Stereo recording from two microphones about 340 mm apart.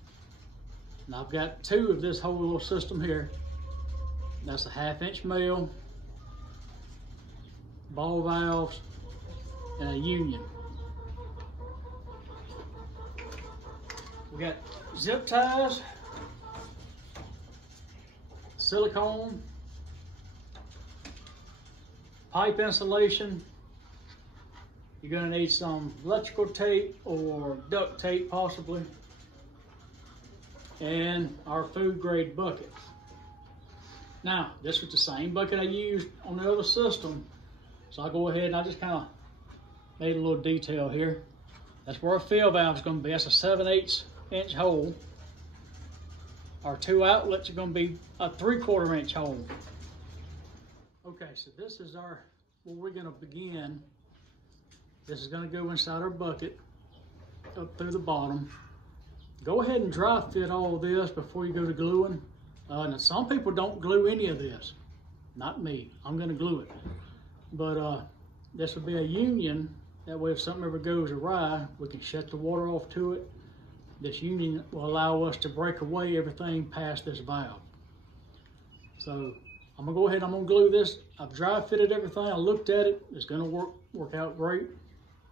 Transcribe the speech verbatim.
And I've got two of this whole little system here. That's a half inch male, ball valves, and a union. We got zip ties, silicone, pipe insulation. You're gonna need some electrical tape or duct tape possibly, and our food grade buckets. Now, this was the same bucket I used on the other system, so I'll go ahead and I just kind of made a little detail here. That's where our fill valve is gonna be. That's a seven eighths inch hole. Our two outlets are gonna be a three quarter inch hole. Okay, so this is our, where we're gonna begin. This is gonna go inside our bucket, up through the bottom. Go ahead and dry fit all of this before you go to gluing. Uh, now some people don't glue any of this. Not me, I'm gonna glue it. But uh, this will be a union. That way if something ever goes awry, we can shut the water off to it. This union will allow us to break away everything past this valve. So I'm gonna go ahead, I'm gonna glue this. I've dry fitted everything, I looked at it, it's gonna work, work out great.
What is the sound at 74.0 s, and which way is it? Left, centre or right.
A man's voice, centre.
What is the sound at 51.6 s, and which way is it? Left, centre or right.
Speech, centre.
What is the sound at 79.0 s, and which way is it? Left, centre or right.
A man's voice, centre.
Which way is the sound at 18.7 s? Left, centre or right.
Centre.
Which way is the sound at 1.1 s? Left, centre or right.
Centre.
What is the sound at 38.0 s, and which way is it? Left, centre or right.
Speech, centre.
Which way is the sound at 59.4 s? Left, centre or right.
Centre.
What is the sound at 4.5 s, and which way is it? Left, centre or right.
Speech, centre.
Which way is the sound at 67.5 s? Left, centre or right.
Centre.